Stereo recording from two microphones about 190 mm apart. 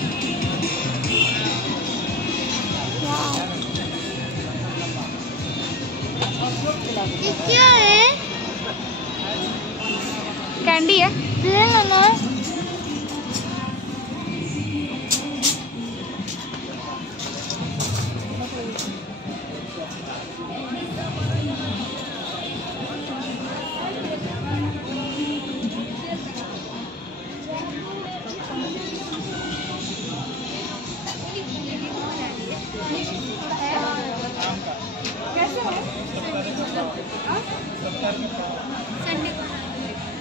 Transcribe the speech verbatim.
ये क्या है? कैंडी है। ले लेना। कैसे है?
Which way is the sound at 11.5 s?
15° left (ahead or behind).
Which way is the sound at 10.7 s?
Centre (ahead or behind).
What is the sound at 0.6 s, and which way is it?
Music, 50° left (ahead or behind).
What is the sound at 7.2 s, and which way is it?
Children playing, 65° right (ahead or behind).